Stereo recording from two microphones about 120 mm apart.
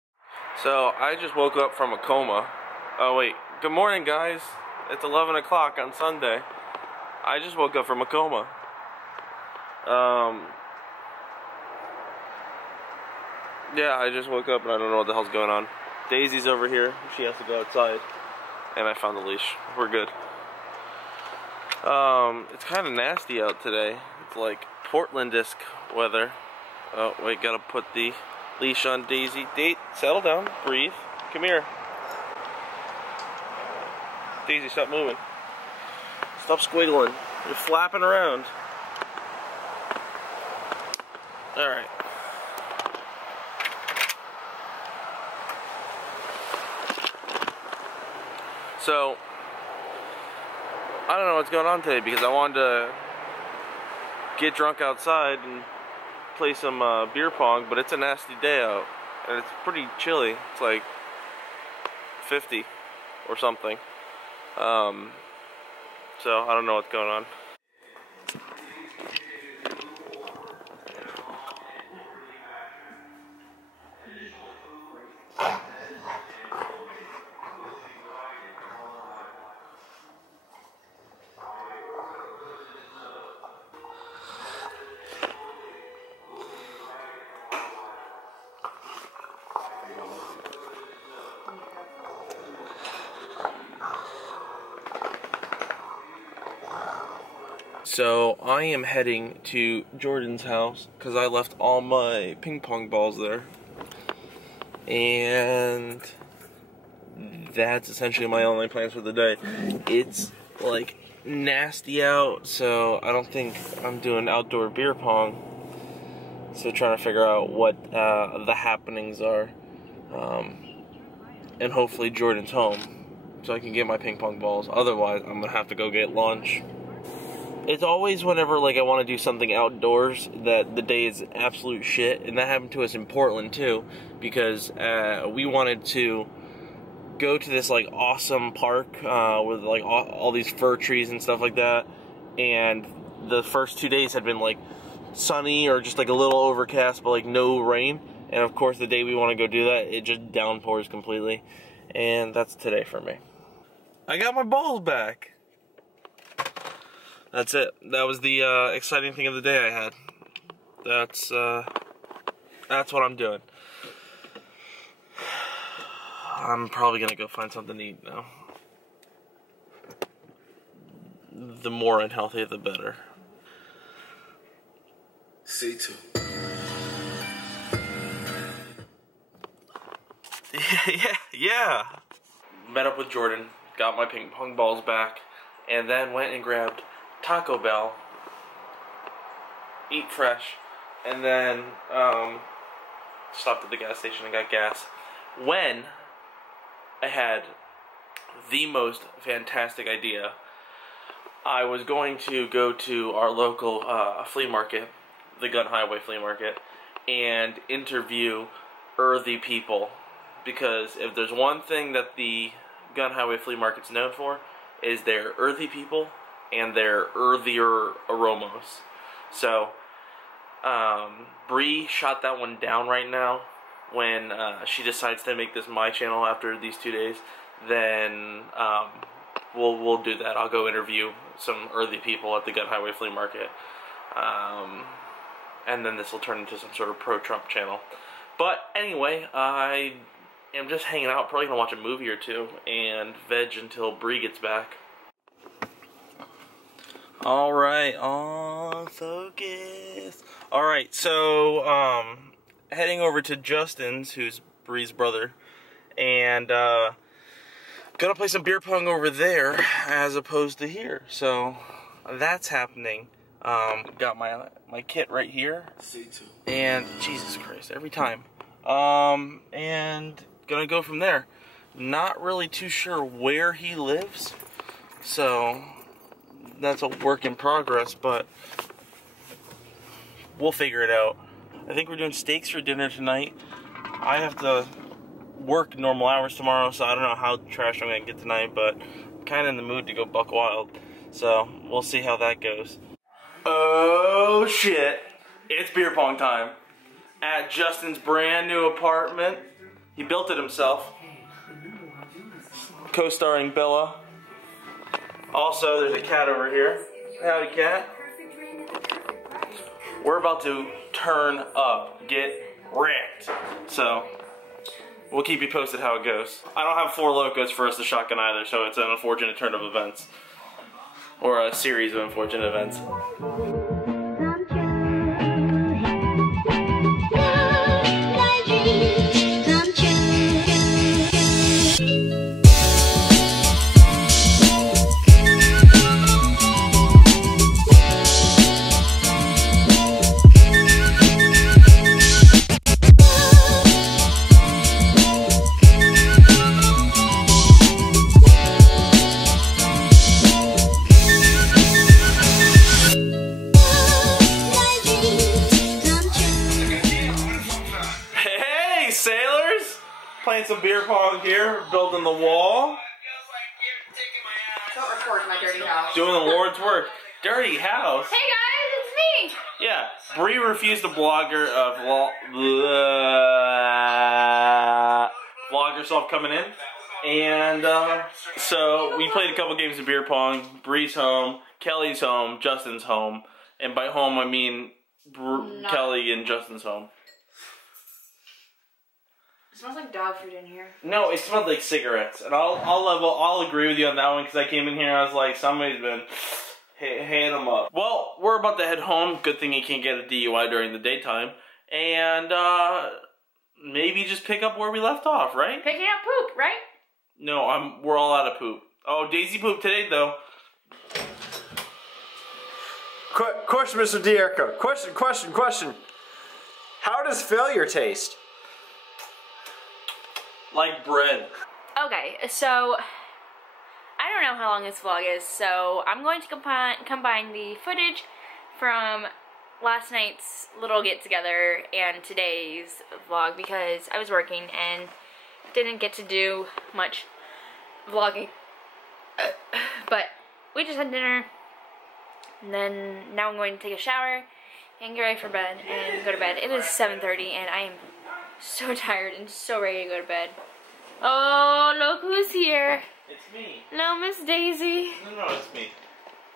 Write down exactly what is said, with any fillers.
So I just woke up from a coma. Oh wait, good morning guys. It's eleven o'clock on Sunday. I just woke up from a coma. Um, yeah, I just woke up and I don't know what the hell's going on. Daisy's over here. She has to go outside. And I found the leash. We're good. Um, it's kind of nasty out today. It's like Portland-esque weather. Oh, wait, gotta put the leash on Daisy. Date, settle down, breathe. Come here. Daisy, stop moving. Stop squiggling. You're flapping around. Alright. So, I don't know what's going on today because I wanted to get drunk outside and play some uh, beer pong, but it's a nasty day out and it's pretty chilly. It's like fifty or something. Um, so I don't know what's going on. So I am heading to Jordan's house because I left all my ping pong balls there, and that's essentially my only plans for the day. It's like nasty out, so I don't think I'm doing outdoor beer pong. So trying to figure out what uh, the happenings are, um, and hopefully Jordan's home so I can get my ping pong balls. Otherwise, I'm gonna have to go get lunch. It's always whenever like I want to do something outdoors that the day is absolute shit, and that happened to us in Portland too, because uh, we wanted to go to this like awesome park uh, with like all, all these fir trees and stuff like that, and the first two days had been like sunny or just like a little overcast but like no rain, and of course the day we want to go do that it just downpours completely, and that's today for me. I got my balls back. That's it. That was the uh, exciting thing of the day I had. That's uh, that's what I'm doing. I'm probably gonna go find something to eat now. The more unhealthy, the better. C two. Yeah, yeah, yeah. Met up with Jordan, got my ping pong balls back, and then went and grabbed Taco Bell, eat fresh, and then um, stopped at the gas station and got gas. When I had the most fantastic idea, I was going to go to our local uh, flea market, the Gun Highway Flea Market, and interview earthy people, because if there's one thing that the Gun Highway Flea Market's known for, is their earthy people and their earthier aromas. So, um, Bree shot that one down right now. When uh, she decides to make this my channel after these two days, then um, we'll we'll do that. I'll go interview some earthy people at the Gun Highway Flea Market, um, and then this will turn into some sort of pro-Trump channel. But anyway, I am just hanging out, probably gonna watch a movie or two, and veg until Bree gets back. Alright, on focus. Alright, so, um, heading over to Justin's, who's Bree's brother, and, uh, gonna play some beer pong over there, as opposed to here, so, that's happening. Um, got my, my kit right here, and, Jesus Christ, every time, um, and gonna go from there. Not really too sure where he lives, so that's a work in progress, but we'll figure it out. I think we're doing steaks for dinner tonight. I have to work normal hours tomorrow, so I don't know how trash I'm gonna get tonight, but I'm kind of in the mood to go buck wild, so we'll see how that goes. Oh shit, it's beer pong time at Justin's brand new apartment. He built it himself, co-starring Bella. Also, there's a cat over here. Howdy, cat. We're about to turn up, get wrecked. So, we'll keep you posted how it goes. I don't have Four Locos for us to shotgun either, so it's an unfortunate turn of events. Or a series of unfortunate events. Playing some beer pong here, building the wall. Don't record in my dirty house. Doing the Lord's work. Dirty house. Hey guys, it's me. Yeah, Bree refused to blog her, uh, vlog, uh, vlog herself coming in, and uh, so we played a couple games of beer pong. Bree's home, Kelly's home, Justin's home, and by home I mean Bre Kelly and Justin's home. It smells like dog food in here. No, it smelled like cigarettes, and I'll I'll level I'll agree with you on that one because I came in here and I was like, somebody's been hand them up. Well, we're about to head home. Good thing you can't get a D U I during the daytime, and uh, maybe just pick up where we left off, right? Picking up poop, right? No, I'm. We're all out of poop. Oh, Daisy pooped today though. Qu question, Mister D'Erico. Question, question, question. How does failure taste? Like bread. Okay, so I don't know how long this vlog is, so I'm going to combine combine the footage from last night's little get-together and today's vlog because I was working and didn't get to do much vlogging. But we just had dinner, and then now I'm going to take a shower and get ready for bed and go to bed. It is seven thirty and I am so tired and so ready to go to bed. Oh, look who's here. It's me. No, Miss Daisy. No, no, it's me.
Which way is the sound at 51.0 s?
Centre (ahead or behind).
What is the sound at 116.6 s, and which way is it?
Speech, 70° left (ahead or behind).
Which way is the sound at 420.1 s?
10° left (ahead or behind).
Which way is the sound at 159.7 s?
5° left (ahead or behind).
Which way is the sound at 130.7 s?
75° left (ahead or behind).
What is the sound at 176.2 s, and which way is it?
Music, 15° left (ahead or behind).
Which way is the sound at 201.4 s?
5° left (ahead or behind).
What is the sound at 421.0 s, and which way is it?
Speech, centre (ahead or behind).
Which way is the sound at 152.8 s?
10° left (ahead or behind).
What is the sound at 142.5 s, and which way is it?
Speech, 75° left (ahead or behind).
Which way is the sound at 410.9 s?
5° left (ahead or behind).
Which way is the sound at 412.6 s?
Centre (ahead or behind).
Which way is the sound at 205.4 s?
5° left (ahead or behind).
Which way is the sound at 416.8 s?
Centre (ahead or behind).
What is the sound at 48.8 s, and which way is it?
Speech, 5° left (ahead or behind).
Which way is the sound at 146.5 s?
45° left (ahead or behind).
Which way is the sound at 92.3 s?
Centre (ahead or behind).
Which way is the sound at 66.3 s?
Centre (ahead or behind).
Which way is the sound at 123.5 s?
5° left (ahead or behind).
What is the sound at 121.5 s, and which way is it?
Speech, 5° left (ahead or behind).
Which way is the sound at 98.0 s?
5° left (ahead or behind).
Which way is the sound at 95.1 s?
20° left (ahead or behind).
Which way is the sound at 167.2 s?
10° left (ahead or behind).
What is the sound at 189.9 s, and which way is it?
Speech, centre (ahead or behind).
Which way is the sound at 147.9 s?
75° left (ahead or behind).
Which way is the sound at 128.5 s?
75° left (ahead or behind).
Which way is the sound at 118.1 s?
5° left (ahead or behind).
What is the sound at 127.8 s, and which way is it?
Speech, 5° left (ahead or behind).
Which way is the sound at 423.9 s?
5° left (ahead or behind).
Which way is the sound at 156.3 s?
10° left (ahead or behind).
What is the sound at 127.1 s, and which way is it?
Vehicle, 15° left (ahead or behind).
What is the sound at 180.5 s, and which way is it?
Speech, centre (ahead or behind).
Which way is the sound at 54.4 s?
5° left (ahead or behind).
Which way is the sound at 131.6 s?
10° left (ahead or behind).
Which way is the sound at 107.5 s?
10° left (ahead or behind).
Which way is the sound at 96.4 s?
Centre (ahead or behind).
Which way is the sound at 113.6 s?
20° left (ahead or behind).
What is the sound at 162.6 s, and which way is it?
Speech, 5° left (ahead or behind).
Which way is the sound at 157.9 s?
5° left (ahead or behind).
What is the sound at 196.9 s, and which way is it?
Speech, 5° left (ahead or behind).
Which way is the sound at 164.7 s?
5° left (ahead or behind).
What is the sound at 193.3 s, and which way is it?
Speech, 10° left (ahead or behind).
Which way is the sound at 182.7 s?
5° left (ahead or behind).